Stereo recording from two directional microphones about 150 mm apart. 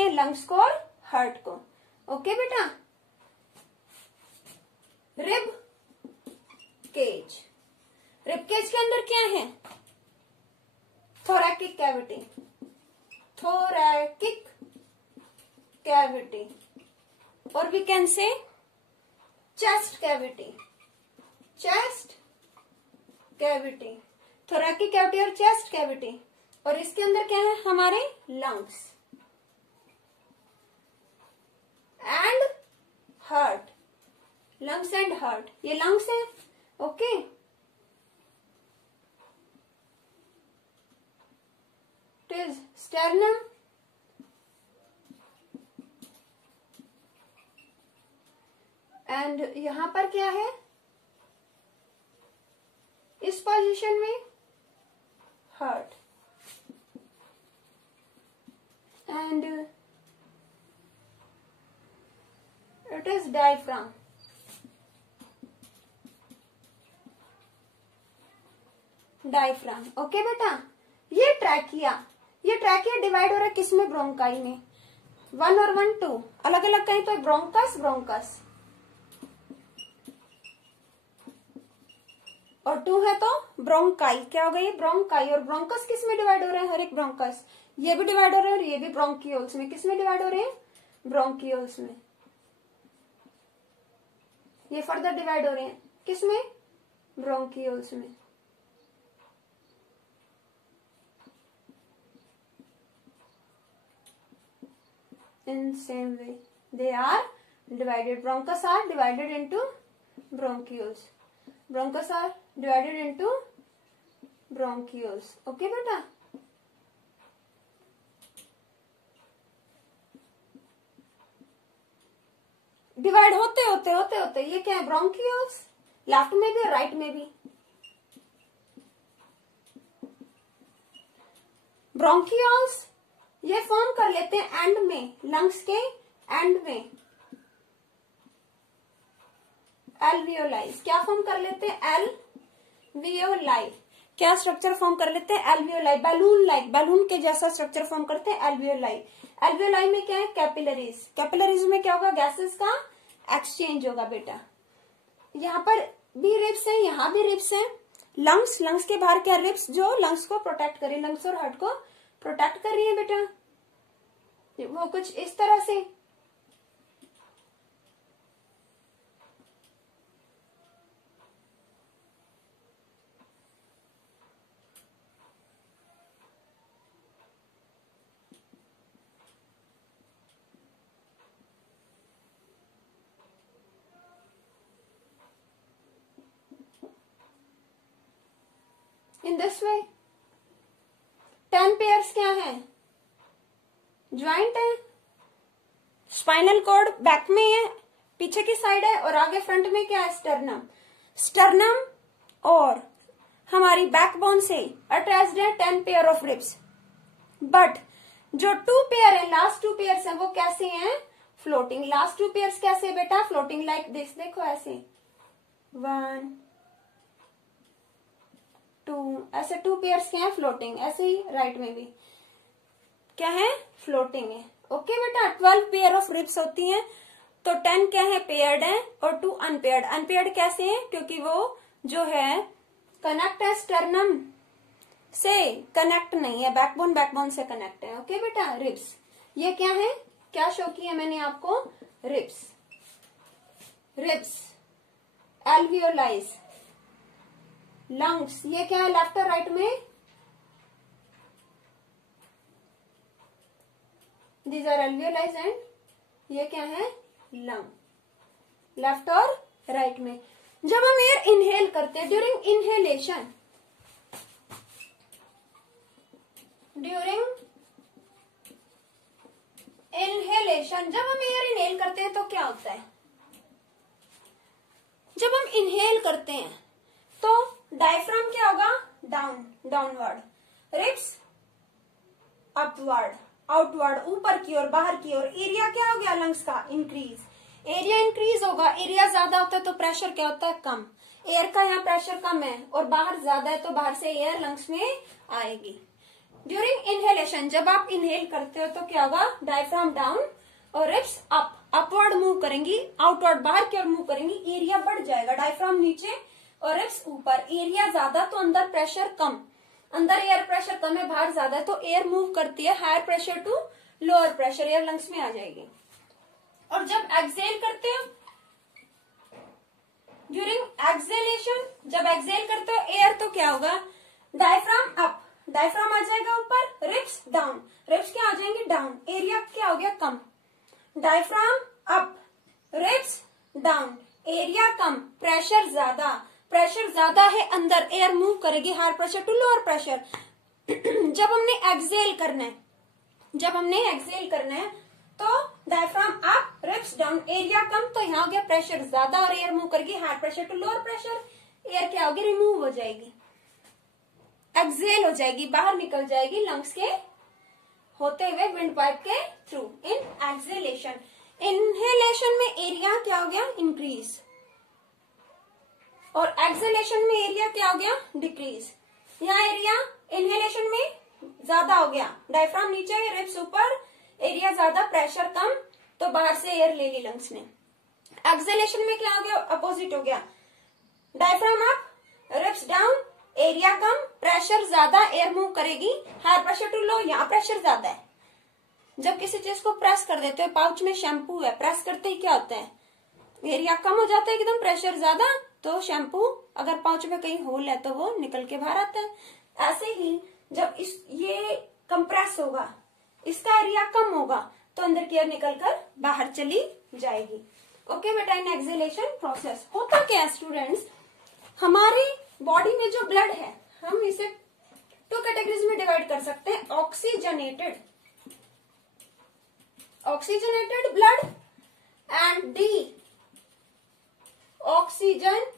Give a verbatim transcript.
Lungs को और heart को। ओके बेटा, रिब केज, रिब केज के अंदर क्या है? थोरैकिक कैविटी, थोरैकिक कैविटी, और we can say chest cavity, chest cavity, थोरैकिक cavity और चेस्ट कैविटी। और इसके अंदर क्या है? हमारे lungs and heart, lungs and heart, ये लंग्स है। Okay, it is sternum, and यहां पर क्या है? इस पोजीशन में heart, and it is diaphragm, diaphragm. Okay बेटा, ये ट्रैकिया, ये ट्रैकिया डिवाइड हो रहा है किसमें? ब्रोंकाई में। वन और वन टू अलग अलग कहीं तो ब्रोंकस, ब्रोंकस, और टू है तो ब्रोंकाई। क्या हो गई? ब्रोंकाई। और ब्रोंकस किस में डिवाइड हो रहे हैं? हर एक ब्रोंकस, ये भी डिवाइड हो रहे हैं और ये भी ब्रोंकियोल्स में। किस में डिवाइड हो रहे हैं? ब्रोंकियोल्स में। ये फर्दर डिवाइड हो रहे हैं किस में? ब्रोंकियोल्स में। In same way, they are divided. Bronchus are divided into bronchioles. Bronchus are divided into bronchioles. Okay, beta. Divide होते होते होते होते ये क्या है? ब्रोंकियोल्स, लेफ्ट में भी और राइट में भी। ब्रोंकियोल्स ये फॉर्म कर लेते हैं एंड में, लंग्स के एंड में एल्वियोलाई। क्या फॉर्म कर लेते हैं? एल्वियोलाई। क्या स्ट्रक्चर फॉर्म कर लेते हैं? एल्वियोलाई, बैलून लाइक, बैलून के जैसा स्ट्रक्चर फॉर्म करते हैं एल्वियोलाई। एल्वियोलाई में क्या है? कैपिलरीज। कैपिलरीज में क्या होगा? गैसेस का एक्सचेंज होगा बेटा। यहाँ पर भी रिब्स है, यहाँ भी रिब्स है। लंग्स, लंग्स के बाहर क्या? रिब्स जो लंग्स को प्रोटेक्ट करे, लंग्स और हार्ट को प्रोटेक्ट कर रही है बेटा। वो कुछ इस तरह से। In this way ten pairs क्या है? ज्वाइंट है। स्पाइनल कॉर्ड बैक में है, पीछे की साइड है, और आगे फ्रंट में क्या है? स्टर्नम। स्टर्नम और हमारी बैकबोन से अटैच्ड है ten pair of ribs, but जो टू पेयर है, लास्ट टू पेयर्स हैं, वो कैसे हैं? फ्लोटिंग। लास्ट टू पेयर्स कैसे बेटा? Floating like this. देखो ऐसे, वन टू, ऐसे टू पेयर्स क्या है, फ्लोटिंग। ऐसे ही राइट में भी क्या है, फ्लोटिंग है। ओके बेटा, ट्वेल्व पेयर ऑफ रिब्स होती हैं, तो टेन क्या है, पेयर्ड है, और टू अनपेयर्ड। अनपेयर्ड कैसे है, क्योंकि वो जो है कनेक्ट है स्टर्नम से, कनेक्ट नहीं है, बैकबोन बैकबोन से कनेक्ट है। ओके बेटा, रिब्स ये क्या है, क्या शो किया मैंने आपको, रिब्स। रिब्स, एल्वियोलाइज, लंग्स, ये क्या है, लेफ्ट और राइट में, दीज आर एल्वियोलाइज एंड ये क्या है, लंग, लेफ्ट और राइट में। जब हम एयर इनहेल करते हैं, ड्यूरिंग इनहेलेशन, ड्यूरिंग इनहेलेशन जब हम एयर इनहेल करते हैं तो क्या होता है, जब हम इनहेल करते हैं तो डायफ्राम क्या होगा, down, downward, ribs upward, outward, ऊपर की ओर, बाहर की ओर। एरिया क्या हो गया लंग्स का, इंक्रीज, एरिया इंक्रीज होगा। एरिया ज्यादा होता है तो प्रेशर क्या होता है, कम। एयर का यहाँ प्रेशर कम है और बाहर ज्यादा है तो बाहर से एयर लंग्स में आएगी। ड्यूरिंग इनहेलेशन, जब आप इनहेल करते हो तो क्या होगा, डायफ्राम डाउन और रिब्स अप, अपवर्ड मूव करेंगी, आउटवर्ड बाहर की ओर मूव करेंगी, एरिया बढ़ जाएगा, डायफ्राम नीचे और रिब्स ऊपर। एरिया ज्यादा तो अंदर प्रेशर कम, अंदर एयर प्रेशर कम है, बाहर ज्यादा है तो एयर मूव करती है higher pressure to lower pressure, air lungs में आ जाएगी। और जब एक्सहेल करते हो, ड्यूरिंग एक्सहेलेशन, जब एक्सहेल करते हो एयर तो क्या होगा, डायफ्राम अप, डायफ्राम आ जाएगा ऊपर, रिब्स डाउन, रिब्स क्या आ जाएंगे, डाउन, एरिया क्या हो गया, कम। Diaphragm up, ribs down, area कम, प्रेशर ज्यादा, प्रेशर ज्यादा है अंदर, एयर मूव करेगी higher pressure to lower pressure. जब हमने एक्सहेल करना है, जब हमने एक्सहेल करना है तो diaphragm up, ribs down, area कम, तो यहाँ हो गया प्रेशर ज्यादा और एयर मूव करेगी higher pressure to lower pressure, air क्या होगी, रिमूव हो जाएगी, एक्सहेल हो जाएगी, बाहर निकल जाएगी लंग्स के होते हुए विंड पाइप के थ्रू इन एक्सहेलेशन। इनहेलेशन में एरिया क्या हो गया, इंक्रीज, और एक्सहेलेशन में एरिया क्या हो गया, डिक्रीज। यहाँ एरिया इनहेलेशन में ज्यादा हो गया, डायफ्राम नीचे, रिब्स ऊपर, एरिया ज्यादा, प्रेशर कम, तो बाहर से एयर ले ली लंग्स ने। एक्सहेलेशन में क्या हो गया, अपोजिट हो गया, diaphragm up, ribs down, area कम, प्रेशर ज्यादा, एयर मूव करेगी हायर प्रेशर टू लो, यहाँ प्रेशर ज्यादा है। जब किसी चीज को प्रेस कर देते हो, पाउच में शैम्पू है, प्रेस करते ही क्या होता है, एरिया कम हो जाता है एकदम, प्रेशर ज्यादा, तो शैम्पू अगर पाउच में कहीं होल है तो वो निकल के बाहर आता है। ऐसे ही जब इस ये कंप्रेस होगा, इसका एरिया कम होगा तो अंदर की एयर निकलकर बाहर चली जाएगी। ओके बेटा, इन एक्सहेलेशन प्रोसेस होता क्या है स्टूडेंट्स, हमारी बॉडी में जो ब्लड है हम इसे टू कैटेगरीज में डिवाइड कर सकते हैं, oxygenated, oxygenated blood and D oxygen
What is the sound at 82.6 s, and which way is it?
A woman's voice, 20° left (ahead or behind).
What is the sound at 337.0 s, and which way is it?
A woman's voice, 40° right (ahead or behind).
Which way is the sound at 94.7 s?
20° left (ahead or behind).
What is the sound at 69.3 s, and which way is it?
A woman's voice, 35° left (ahead or behind).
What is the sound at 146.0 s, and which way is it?
A woman's voice, 30° left (ahead or behind).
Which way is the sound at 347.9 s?
40° right (ahead or behind).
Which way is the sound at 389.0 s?
45° right (ahead or behind).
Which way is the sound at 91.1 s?
15° left (ahead or behind).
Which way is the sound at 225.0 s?
30° left (ahead or behind).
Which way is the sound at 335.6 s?
20° right (ahead or behind).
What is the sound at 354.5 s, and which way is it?
Owl, 60° right (ahead or behind).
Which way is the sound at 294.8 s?
60° right (ahead or behind).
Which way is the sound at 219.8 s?
20° left (ahead or behind).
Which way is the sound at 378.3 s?
40° right (ahead or behind).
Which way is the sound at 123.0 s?
25° left (ahead or behind).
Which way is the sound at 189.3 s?
Centre (ahead or behind).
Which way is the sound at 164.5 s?
Centre (ahead or behind).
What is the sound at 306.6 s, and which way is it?
A child's voice, 25° right (ahead or behind).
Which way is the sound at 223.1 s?
5° left (ahead or behind).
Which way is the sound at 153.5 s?
30° left (ahead or behind).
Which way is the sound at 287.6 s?
40° right (ahead or behind).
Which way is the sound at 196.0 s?
10° left (ahead or behind).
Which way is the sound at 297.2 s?
55° right (ahead or behind).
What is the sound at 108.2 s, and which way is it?
A woman's voice, 20° left (ahead or behind).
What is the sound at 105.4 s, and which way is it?
A woman's voice, 20° left (ahead or behind).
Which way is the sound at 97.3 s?
20° left (ahead or behind).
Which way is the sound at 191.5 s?
5° left (ahead or behind).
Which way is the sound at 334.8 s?
40° right (ahead or behind).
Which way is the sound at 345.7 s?
25° right (ahead or behind).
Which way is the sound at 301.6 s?
50° right (ahead or behind).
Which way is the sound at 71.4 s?
15° left (ahead or behind).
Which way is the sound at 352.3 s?
45° right (ahead or behind).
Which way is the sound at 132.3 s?
25° left (ahead or behind).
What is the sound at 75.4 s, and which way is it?
A woman's voice, 15° left (ahead or behind).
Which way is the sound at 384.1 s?
45° right (ahead or behind).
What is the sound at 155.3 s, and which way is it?
A woman's voice, 25° left (ahead or behind).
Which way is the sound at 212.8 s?
Centre (ahead or behind).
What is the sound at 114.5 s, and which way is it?
A woman's voice, 20° left (ahead or behind).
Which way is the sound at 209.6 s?
Centre (ahead or behind).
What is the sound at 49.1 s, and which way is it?
A woman's voice, centre (ahead or behind).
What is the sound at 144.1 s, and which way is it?
A woman's voice, 35° left (ahead or behind).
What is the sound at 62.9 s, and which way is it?
A woman's voice, 10° left (ahead or behind).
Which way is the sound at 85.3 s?
25° left (ahead or behind).